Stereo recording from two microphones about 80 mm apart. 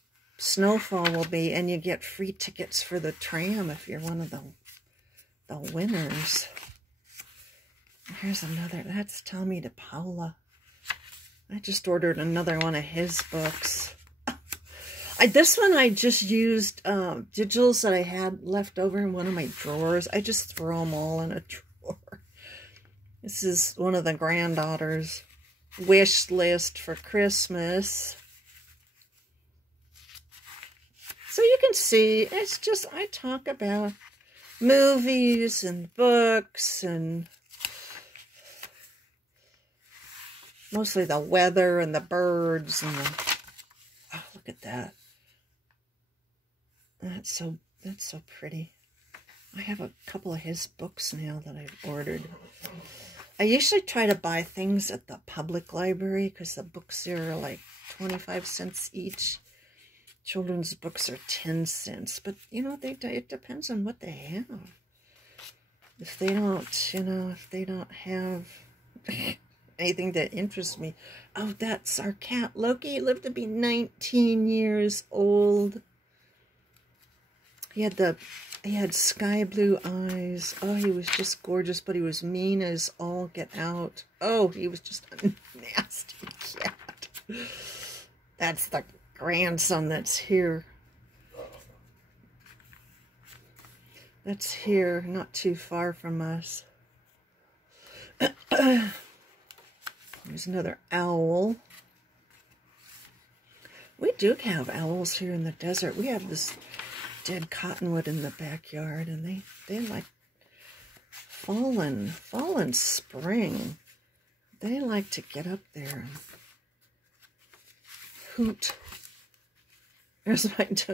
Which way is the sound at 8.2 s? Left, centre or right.
Right.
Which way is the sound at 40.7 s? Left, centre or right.
Right.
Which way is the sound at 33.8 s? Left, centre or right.
Right.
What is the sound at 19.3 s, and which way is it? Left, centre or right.
Speech, right.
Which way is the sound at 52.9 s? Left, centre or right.
Right.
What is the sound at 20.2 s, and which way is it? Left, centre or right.
Speech, right.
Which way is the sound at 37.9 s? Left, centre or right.
Right.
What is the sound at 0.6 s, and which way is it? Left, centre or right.
Speech, right.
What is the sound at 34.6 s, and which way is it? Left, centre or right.
Speech, right.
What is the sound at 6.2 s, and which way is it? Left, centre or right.
Speech, right.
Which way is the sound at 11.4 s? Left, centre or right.
Right.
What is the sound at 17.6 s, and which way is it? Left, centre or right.
Speech, right.